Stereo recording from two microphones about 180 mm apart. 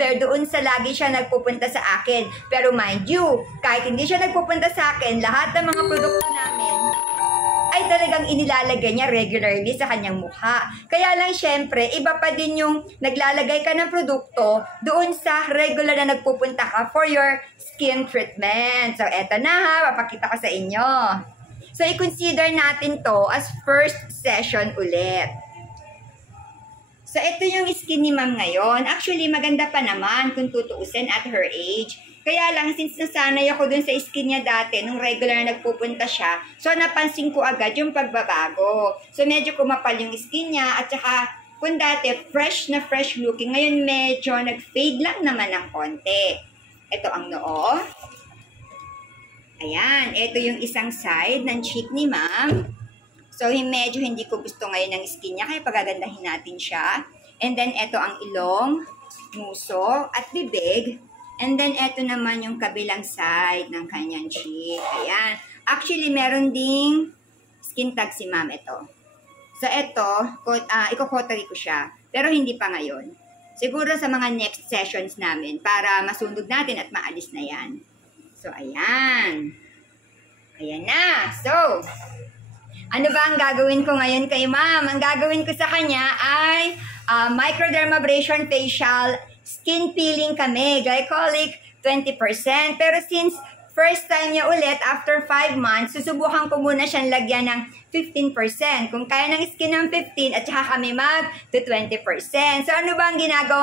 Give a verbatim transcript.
doon sa lagi siya nagpupunta sa akin. Pero mind you, kahit hindi siya nagpupunta sa akin, lahat ng mga produkto namin ay talagang inilalagay niya regularly sa kanyang mukha. Kaya lang syempre, iba pa din yung naglalagay ka ng produkto doon sa regular na nagpupunta ka for your skin treatment. So, eto na ha, papakita ko sa inyo. So, i-consider natin to as first session ulit. So, ito yung skin ni ma'am ngayon. Actually, maganda pa naman kung tutuusin at her age. Kaya lang, since nasanay ako dun sa skin niya dati, nung regular na nagpupunta siya, so napansin ko agad yung pagbabago. So, medyo kumapal yung skin niya, at saka, kung dati, fresh na fresh looking, ngayon medyo nag-fade lang naman ng konti. Ito ang noo. Ayan, ito yung isang side ng cheek ni ma'am. So, medyo hindi ko gusto ngayon ng skin niya, kaya pagagandahin natin siya. And then, ito ang ilong, nguso, at bibig. And then, eto naman yung kabilang side ng kanyang cheek. Ayan. Actually, meron ding skin tag si ma'am ito. So, eto, uh, ikokotary ko siya. Pero hindi pa ngayon. Siguro sa mga next sessions namin para masundog natin at maalis na yan. So, ayan. Ayan na. So, ano ba ang gagawin ko ngayon kay ma'am? Ang gagawin ko sa kanya ay uh, microdermabrasion facial skin peeling kami, glycolic twenty percent. Pero since first time niya ulit, after five months, susubukan ko muna siyang lagyan ng fifteen percent. Kung kaya ng skin ng fifteen, at saka kami mag to twenty percent. So ano ba ang ginagawa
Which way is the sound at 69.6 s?
10° left (ahead or behind).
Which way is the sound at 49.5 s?
10° right (ahead or behind).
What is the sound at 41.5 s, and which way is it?
A woman's voice, 5° left (ahead or behind).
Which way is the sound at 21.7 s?
10° right (ahead or behind).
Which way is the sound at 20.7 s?
5° right (ahead or behind).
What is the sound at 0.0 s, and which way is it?
A woman's voice, 5° right (ahead or behind).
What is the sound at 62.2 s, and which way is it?
A woman's voice, 10° left (ahead or behind).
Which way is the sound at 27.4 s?
15° right (ahead or behind).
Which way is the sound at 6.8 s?
55° left (ahead or behind).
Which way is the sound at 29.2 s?
5° left (ahead or behind).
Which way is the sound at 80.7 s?
Centre (ahead or behind).